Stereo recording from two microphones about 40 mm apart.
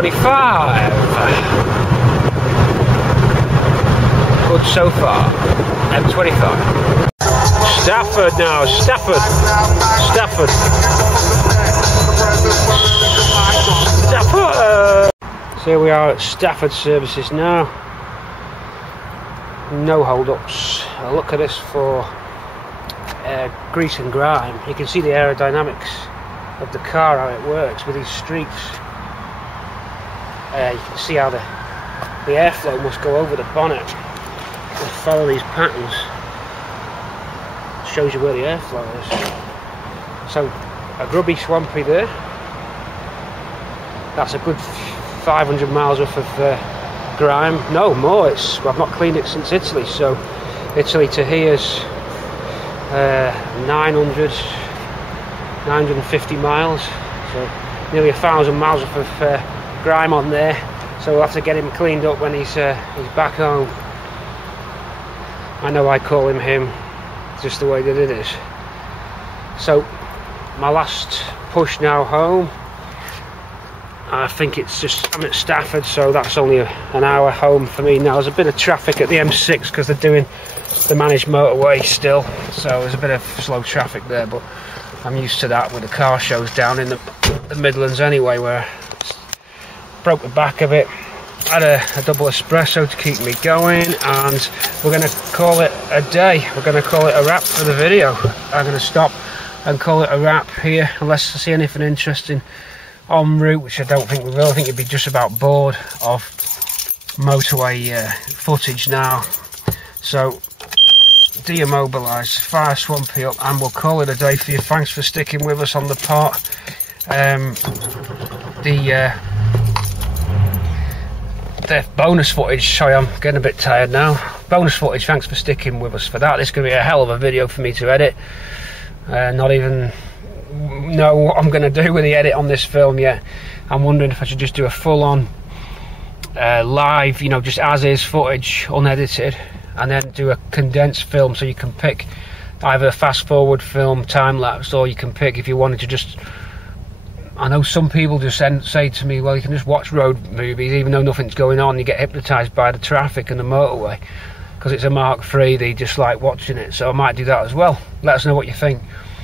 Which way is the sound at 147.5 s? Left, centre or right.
Centre.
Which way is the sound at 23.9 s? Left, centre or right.
Centre.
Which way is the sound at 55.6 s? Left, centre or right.
Centre.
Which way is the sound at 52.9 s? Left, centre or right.
Centre.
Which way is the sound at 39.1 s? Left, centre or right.
Left.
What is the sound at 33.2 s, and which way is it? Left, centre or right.
Speech, centre.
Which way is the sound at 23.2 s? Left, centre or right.
Centre.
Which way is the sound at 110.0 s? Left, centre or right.
Centre.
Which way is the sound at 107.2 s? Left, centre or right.
Centre.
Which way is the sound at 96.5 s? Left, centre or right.
Centre.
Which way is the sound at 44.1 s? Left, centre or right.
Centre.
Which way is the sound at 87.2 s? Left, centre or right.
Centre.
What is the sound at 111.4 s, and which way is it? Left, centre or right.
Speech, centre.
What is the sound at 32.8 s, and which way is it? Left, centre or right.
Speech, centre.